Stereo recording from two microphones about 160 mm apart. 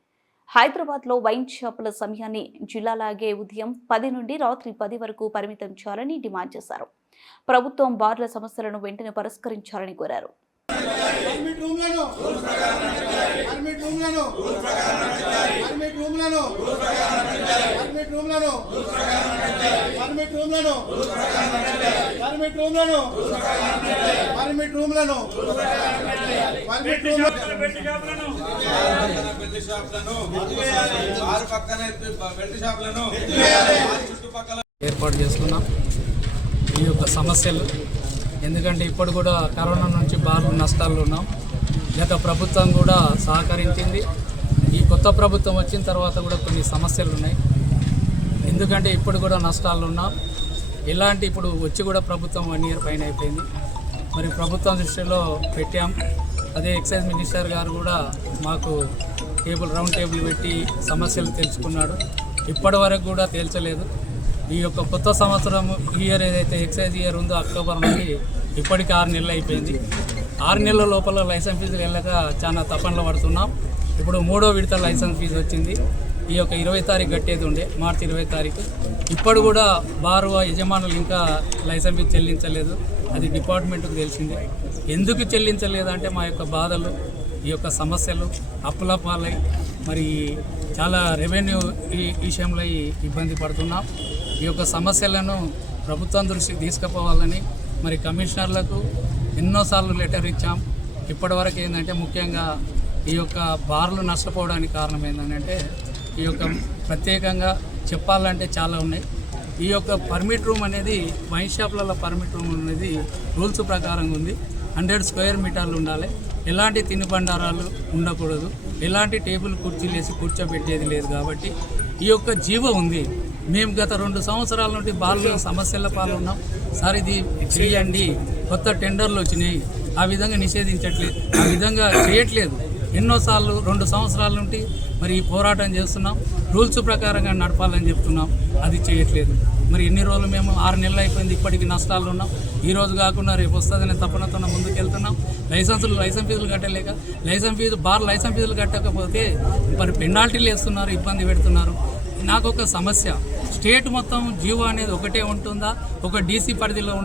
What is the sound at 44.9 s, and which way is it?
Speech, 20° left (ahead or behind).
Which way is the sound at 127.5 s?
55° left (ahead or behind).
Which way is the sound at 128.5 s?
10° left (ahead or behind).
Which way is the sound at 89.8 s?
10° left (ahead or behind).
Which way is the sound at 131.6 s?
15° left (ahead or behind).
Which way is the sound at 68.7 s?
10° left (ahead or behind).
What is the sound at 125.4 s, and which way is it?
Speech, 15° left (ahead or behind).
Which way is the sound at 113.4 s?
15° left (ahead or behind).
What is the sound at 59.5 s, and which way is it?
A man's voice, 10° left (ahead or behind).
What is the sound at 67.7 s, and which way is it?
A man's voice, centre (ahead or behind).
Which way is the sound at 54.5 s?
15° left (ahead or behind).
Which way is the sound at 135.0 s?
10° left (ahead or behind).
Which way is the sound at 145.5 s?
15° left (ahead or behind).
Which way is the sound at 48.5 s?
15° left (ahead or behind).